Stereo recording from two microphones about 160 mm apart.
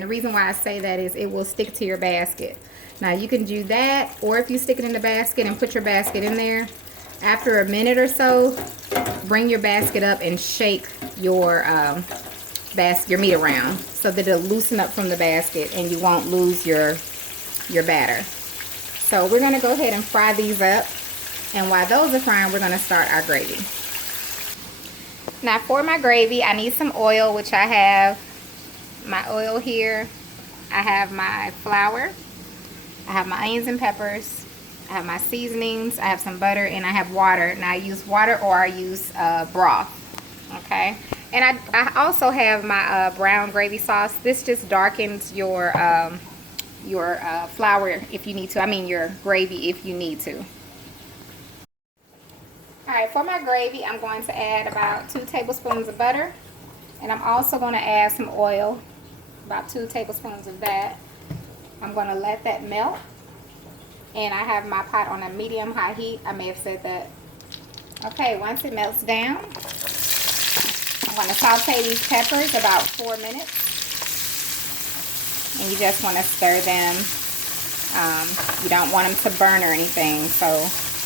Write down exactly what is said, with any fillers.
The reason why I say that is it will stick to your basket. Now you can do that, or if you stick it in the basket and put your basket in there, after a minute or so, bring your basket up and shake your um, basket, your meat around, so that it'll loosen up from the basket and you won't lose your your batter. So we're gonna go ahead and fry these up, and while those are frying, we're gonna start our gravy. Now for my gravy, I need some oil, which I have my oil here. I have my flour, I have my onions and peppers, I have my seasonings, I have some butter, and I have water. Now I use water or I use uh, broth, okay? And I, I also have my uh, brown gravy sauce. This just darkens your um, your uh, flour if you need to. I mean your gravy if you need to. Alright, for my gravy, I'm going to add about two tablespoons of butter. And I'm also going to add some oil, about two tablespoons of that. I'm going to let that melt. And I have my pot on a medium-high heat. I may have said that. Okay, once it melts down, I'm going to saute these peppers about four minutes. And you just want to stir them. Um, you don't want them to burn or anything. So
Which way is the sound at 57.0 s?
35° right (ahead or behind).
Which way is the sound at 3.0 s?
85° right.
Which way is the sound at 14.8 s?
45° right (ahead or behind).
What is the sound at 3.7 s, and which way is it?
Speech, 65° right (ahead or behind).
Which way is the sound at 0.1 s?
70° right (ahead or behind).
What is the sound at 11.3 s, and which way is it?
Speech, 85° right.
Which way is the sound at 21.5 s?
60° right (ahead or behind).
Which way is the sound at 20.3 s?
45° right (ahead or behind).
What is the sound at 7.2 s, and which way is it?
Speech, 90° right.